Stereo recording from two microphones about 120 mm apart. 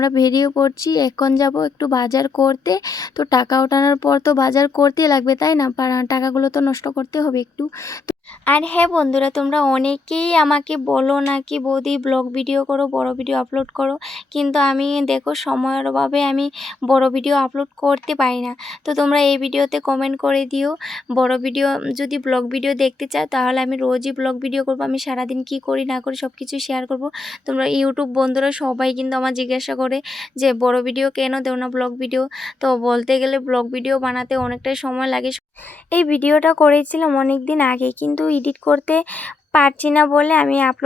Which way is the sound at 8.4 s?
10° left (ahead or behind).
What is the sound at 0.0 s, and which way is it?
Speech, 30° left (ahead or behind).